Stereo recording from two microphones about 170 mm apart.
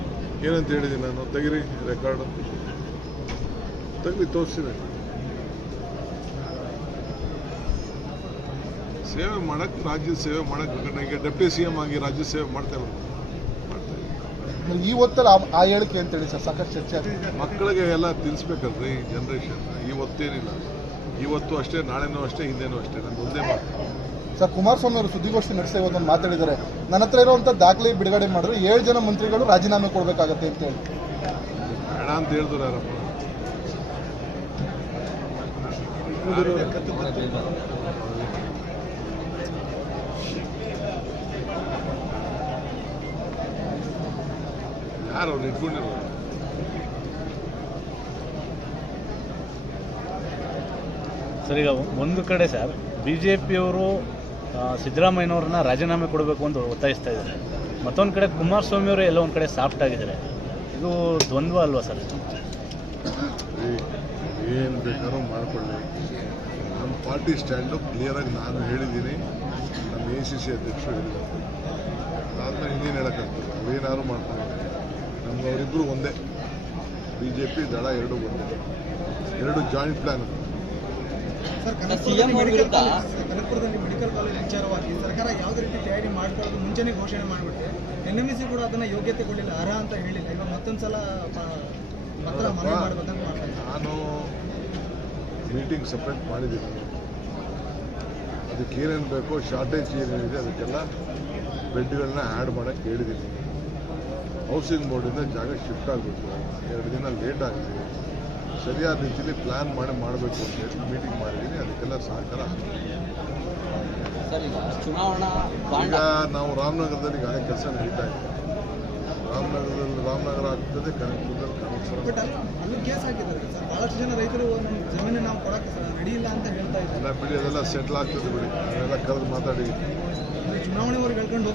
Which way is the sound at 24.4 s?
20° right (ahead or behind).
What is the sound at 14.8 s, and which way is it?
Speech, 20° right (ahead or behind).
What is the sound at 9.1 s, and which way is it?
Speech, 5° right (ahead or behind).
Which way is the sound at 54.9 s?
Centre (ahead or behind).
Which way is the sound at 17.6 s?
5° right (ahead or behind).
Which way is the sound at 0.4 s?
5° right (ahead or behind).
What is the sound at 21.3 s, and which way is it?
Speech, centre (ahead or behind).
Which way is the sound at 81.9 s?
35° right (ahead or behind).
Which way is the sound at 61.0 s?
5° left (ahead or behind).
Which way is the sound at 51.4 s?
5° left (ahead or behind).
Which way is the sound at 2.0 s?
5° right (ahead or behind).